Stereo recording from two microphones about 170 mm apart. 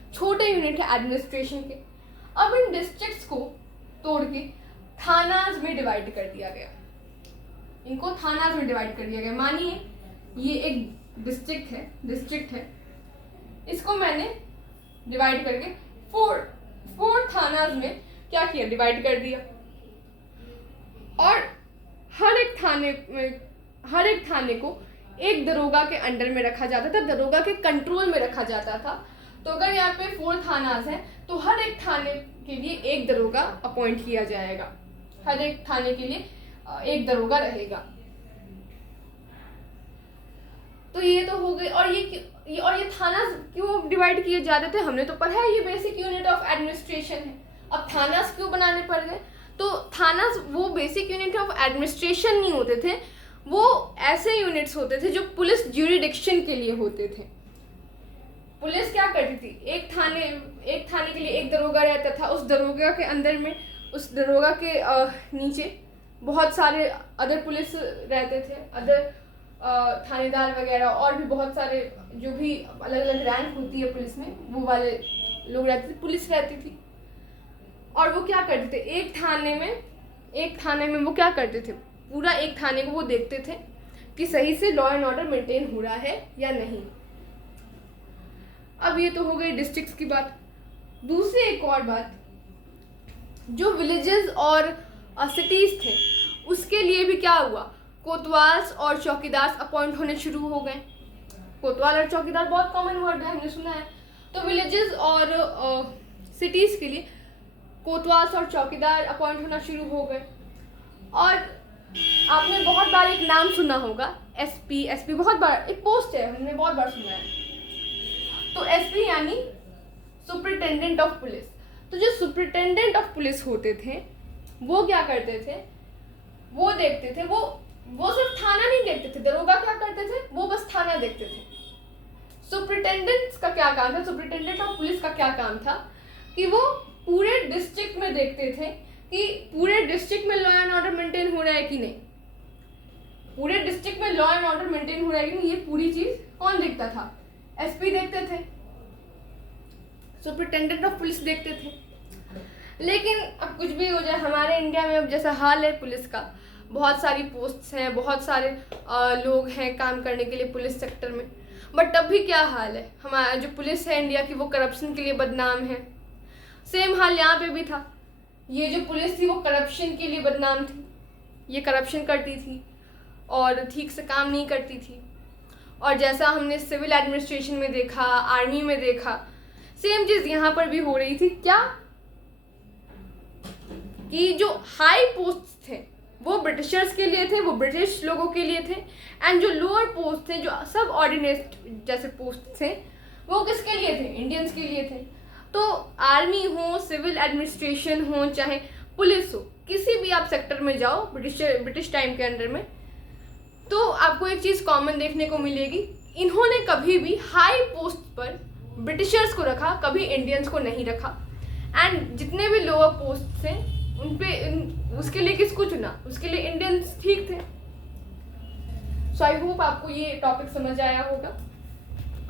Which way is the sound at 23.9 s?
45° right (ahead or behind).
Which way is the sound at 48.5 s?
25° right (ahead or behind).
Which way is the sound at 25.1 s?
35° right (ahead or behind).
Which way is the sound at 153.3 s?
30° right (ahead or behind).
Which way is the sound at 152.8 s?
50° right (ahead or behind).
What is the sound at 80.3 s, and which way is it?
A woman's voice, 10° right (ahead or behind).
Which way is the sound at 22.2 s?
50° right (ahead or behind).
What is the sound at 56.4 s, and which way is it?
A woman's voice, 20° right (ahead or behind).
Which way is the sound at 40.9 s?
40° right (ahead or behind).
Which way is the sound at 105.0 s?
40° right (ahead or behind).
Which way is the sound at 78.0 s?
50° right (ahead or behind).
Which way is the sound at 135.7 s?
45° right (ahead or behind).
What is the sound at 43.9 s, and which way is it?
A woman's voice, 5° right (ahead or behind).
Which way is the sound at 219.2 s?
5° right (ahead or behind).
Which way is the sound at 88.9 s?
60° right (ahead or behind).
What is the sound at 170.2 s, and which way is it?
A woman's voice, 30° right (ahead or behind).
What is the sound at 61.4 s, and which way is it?
A woman's voice, 40° right (ahead or behind).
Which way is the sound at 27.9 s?
25° right (ahead or behind).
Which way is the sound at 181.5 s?
20° right (ahead or behind).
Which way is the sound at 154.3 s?
10° right (ahead or behind).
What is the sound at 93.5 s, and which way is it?
A woman's voice, 30° right (ahead or behind).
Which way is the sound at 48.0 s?
40° right (ahead or behind).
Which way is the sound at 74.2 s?
15° right (ahead or behind).